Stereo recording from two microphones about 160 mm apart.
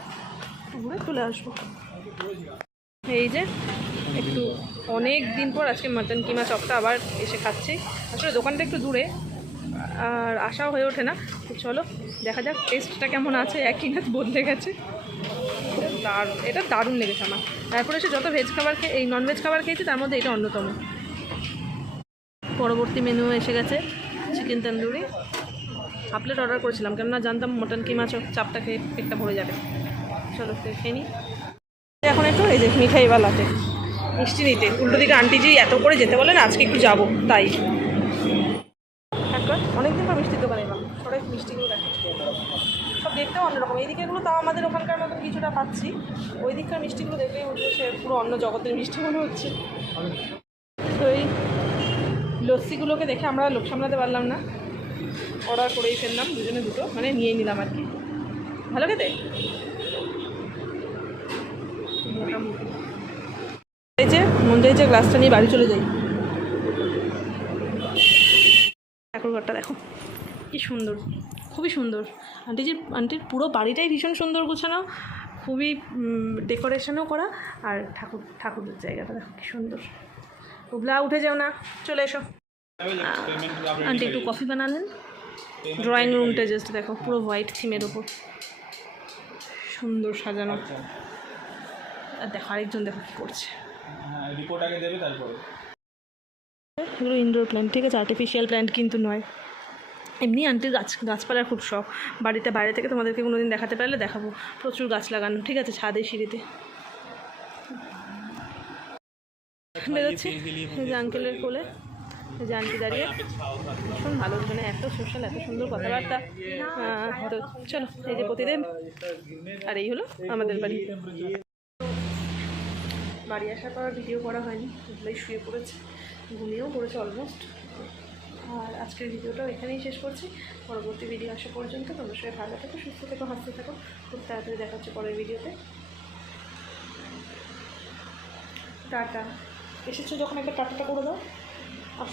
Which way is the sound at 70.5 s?
10° left (ahead or behind).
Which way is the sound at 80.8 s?
15° right (ahead or behind).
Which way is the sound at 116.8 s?
15° right (ahead or behind).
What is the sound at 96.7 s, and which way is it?
Speech, 35° left (ahead or behind).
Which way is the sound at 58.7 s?
Centre (ahead or behind).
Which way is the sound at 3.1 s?
Centre (ahead or behind).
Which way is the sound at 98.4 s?
30° left (ahead or behind).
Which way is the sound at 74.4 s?
40° left (ahead or behind).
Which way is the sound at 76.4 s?
25° right (ahead or behind).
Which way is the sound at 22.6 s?
Centre (ahead or behind).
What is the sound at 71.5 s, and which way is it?
A woman's voice, 30° left (ahead or behind).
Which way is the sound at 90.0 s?
Centre (ahead or behind).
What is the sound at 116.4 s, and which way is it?
Speech, 10° left (ahead or behind).